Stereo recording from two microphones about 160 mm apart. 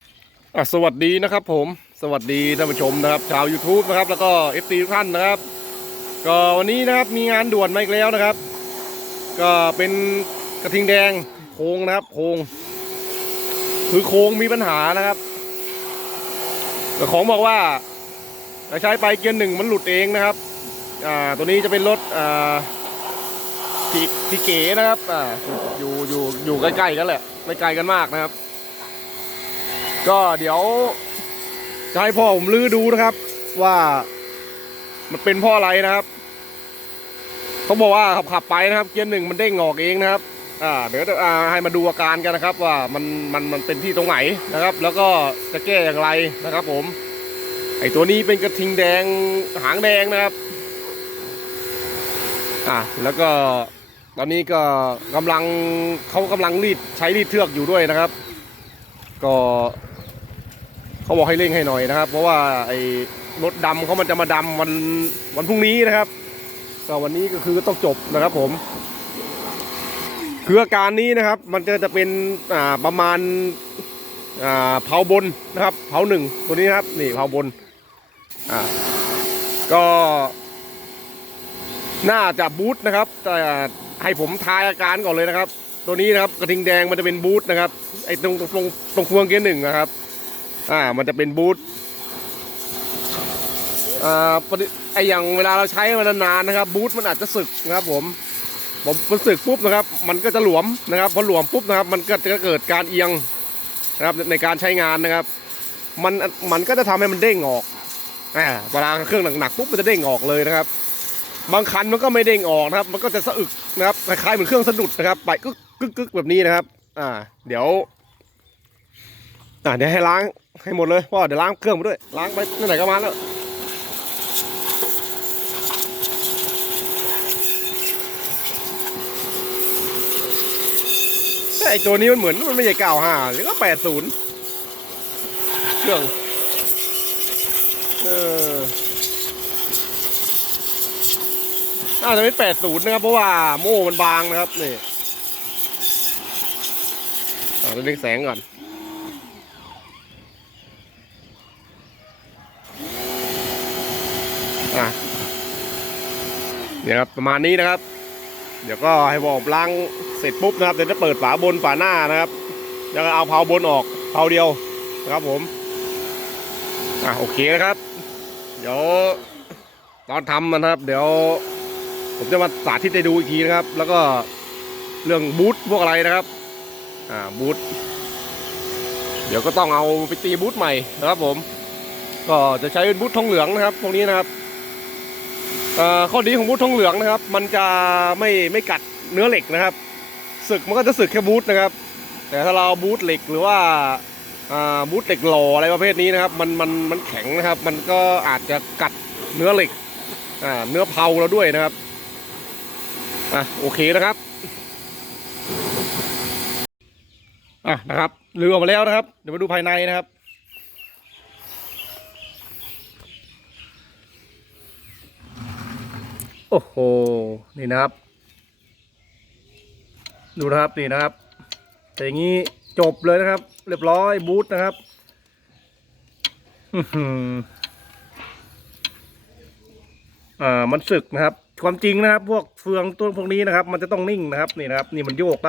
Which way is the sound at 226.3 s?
15° right (ahead or behind).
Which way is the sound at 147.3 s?
5° right (ahead or behind).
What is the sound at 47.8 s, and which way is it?
Speech, 10° right (ahead or behind).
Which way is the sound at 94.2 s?
15° right (ahead or behind).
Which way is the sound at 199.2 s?
10° right (ahead or behind).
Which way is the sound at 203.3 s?
10° right (ahead or behind).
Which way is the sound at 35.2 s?
10° right (ahead or behind).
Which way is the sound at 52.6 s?
15° right (ahead or behind).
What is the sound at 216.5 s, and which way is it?
Speech, 15° right (ahead or behind).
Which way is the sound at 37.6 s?
15° right (ahead or behind).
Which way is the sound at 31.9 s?
5° right (ahead or behind).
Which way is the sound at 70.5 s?
15° right (ahead or behind).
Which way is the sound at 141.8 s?
5° right (ahead or behind).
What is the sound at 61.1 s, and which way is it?
Speech, 15° right (ahead or behind).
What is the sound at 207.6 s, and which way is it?
Speech, centre (ahead or behind).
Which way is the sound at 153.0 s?
10° right (ahead or behind).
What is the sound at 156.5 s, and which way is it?
Speech, 5° right (ahead or behind).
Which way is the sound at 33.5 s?
30° right (ahead or behind).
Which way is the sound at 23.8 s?
10° right (ahead or behind).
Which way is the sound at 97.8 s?
Centre (ahead or behind).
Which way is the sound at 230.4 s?
10° right (ahead or behind).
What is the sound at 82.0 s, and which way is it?
Speech, 15° right (ahead or behind).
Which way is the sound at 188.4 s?
10° right (ahead or behind).